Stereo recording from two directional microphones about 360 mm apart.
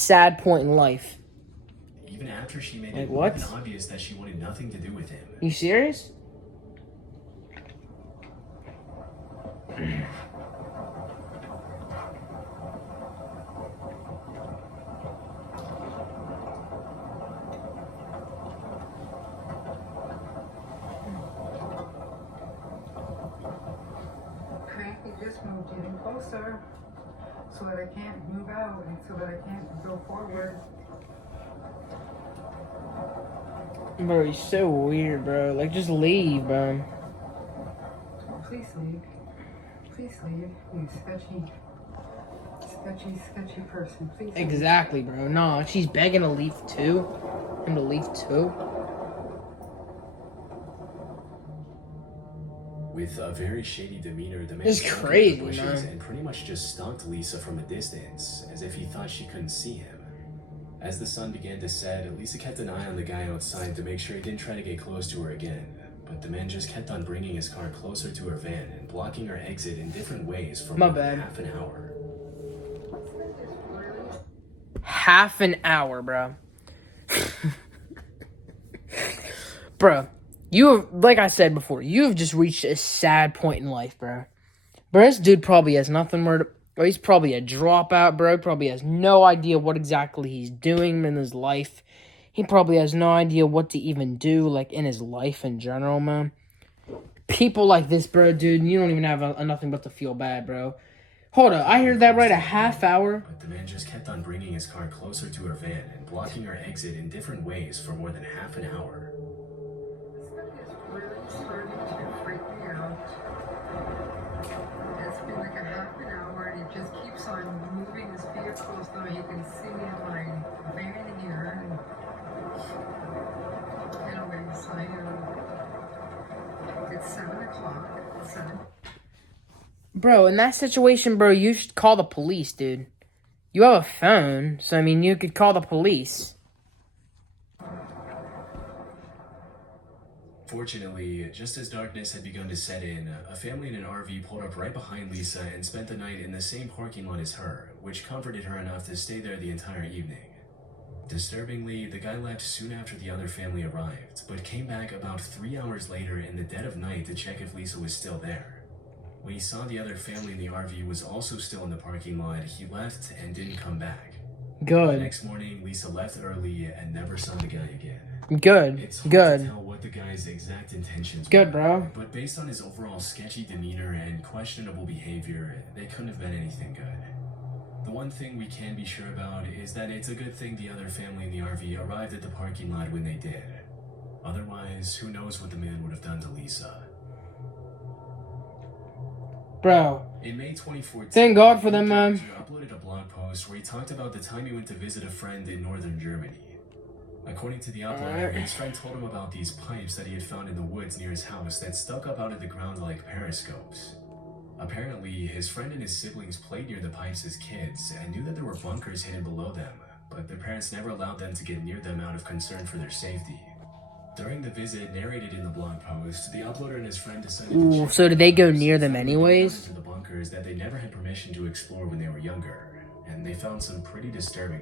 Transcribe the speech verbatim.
sad point in life. Even after she made like, it what? obvious that she wanted nothing to do with him. You serious? Just moved even closer so that I can't move out and so that I can't go forward. Bro, he's so weird, bro. Like, just leave, bro. Please leave. Please leave. You sketchy, sketchy, sketchy person. Please leave. Exactly, bro. No, she's begging to leave too. Him to leave too. With a very shady demeanor, the man it's crazy, the bushes man. and pretty much just stalked Lisa from a distance, as if he thought she couldn't see him. As the sun began to set, Lisa kept an eye on the guy outside to make sure he didn't try to get close to her again, but the man just kept on bringing his car closer to her van and blocking her exit in different ways for more than half an hour. Half an hour, bro. Bro. You have, like I said before, you have just reached a sad point in life, bro. Bro, this dude probably has nothing more to... Or he's probably a dropout, bro. Probably has no idea what exactly he's doing in his life. He probably has no idea what to even do, like, in his life in general, man. People like this, bro, dude, you don't even have a, a nothing but to feel bad, bro. Hold up, I heard that right, a half hour? But the man just kept on bringing his car closer to her van and blocking her exit in different ways for more than half an hour. Starting to freak me out. It's been like a half an hour and it just keeps on moving his vehicle so you can see in my van here. And anyways, I uh, it's seven o'clock. It's seven. Bro, in that situation, bro, you should call the police, dude. You have a phone, so I mean, you could call the police. Fortunately, just as darkness had begun to set in, a family in an R V pulled up right behind Lisa and spent the night in the same parking lot as her, which comforted her enough to stay there the entire evening. Disturbingly, the guy left soon after the other family arrived, but came back about three hours later in the dead of night to check if Lisa was still there. When he saw the other family in the R V was also still in the parking lot, he left and didn't come back. Good. The next morning, Lisa left early and never saw the guy again. Good. It's hard Good. to tell what the guy's exact intentions Good, were, bro. But based on his overall sketchy demeanor and questionable behavior, they couldn't have been anything good. The one thing we can be sure about is that it's a good thing the other family in the R V arrived at the parking lot when they did. Otherwise, who knows what the man would have done to Lisa. Bro, in May twenty fourteen, thank God for them, man. He uploaded a blog post where he talked about the time he went to visit a friend in northern Germany. According to the uploader, his friend told him about these pipes that he had found in the woods near his house that stuck up out of the ground like periscopes. Apparently, his friend and his siblings played near the pipes as kids and knew that there were bunkers hidden below them, but their parents never allowed them to get near them out of concern for their safety. During the visit narrated in the blog post, the uploader and his friend decided Ooh, to check so did they go near them anyways? To the bunkers that they never had permission to explore when they were younger, and they found some pretty disturbing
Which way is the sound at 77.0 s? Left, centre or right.
Centre.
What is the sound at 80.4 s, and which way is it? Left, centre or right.
Speech, centre.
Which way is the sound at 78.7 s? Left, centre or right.
Centre.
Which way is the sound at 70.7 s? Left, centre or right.
Left.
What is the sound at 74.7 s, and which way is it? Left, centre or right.
Speech, centre.